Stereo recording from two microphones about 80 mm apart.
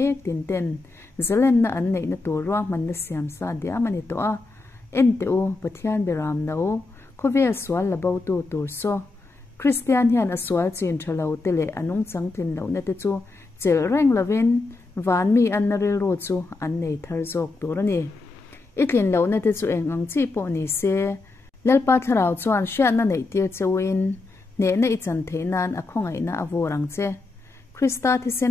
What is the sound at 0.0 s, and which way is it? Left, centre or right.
Speech, left.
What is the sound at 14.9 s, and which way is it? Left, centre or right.
A woman's voice, left.